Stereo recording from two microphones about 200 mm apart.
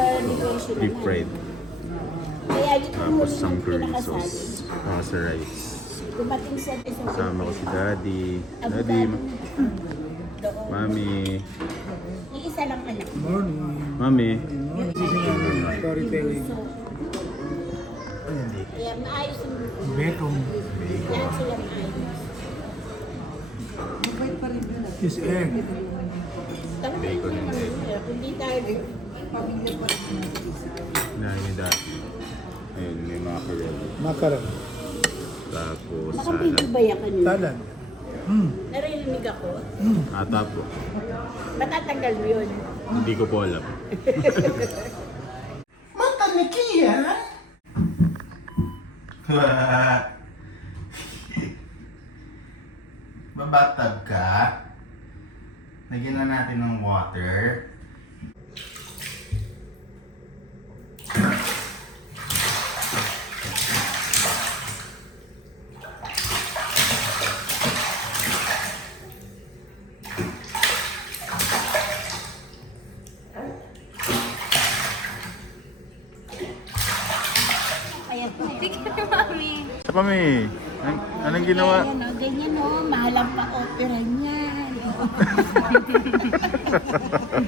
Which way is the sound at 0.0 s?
Centre (ahead or behind).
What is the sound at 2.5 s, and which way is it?
Speech, centre (ahead or behind).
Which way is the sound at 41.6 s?
5° right (ahead or behind).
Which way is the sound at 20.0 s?
5° right (ahead or behind).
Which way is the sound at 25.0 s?
Centre (ahead or behind).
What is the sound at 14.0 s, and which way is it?
Speech, 5° left (ahead or behind).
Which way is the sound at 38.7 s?
Centre (ahead or behind).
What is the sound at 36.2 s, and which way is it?
Speech, centre (ahead or behind).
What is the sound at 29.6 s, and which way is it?
Speech, 5° right (ahead or behind).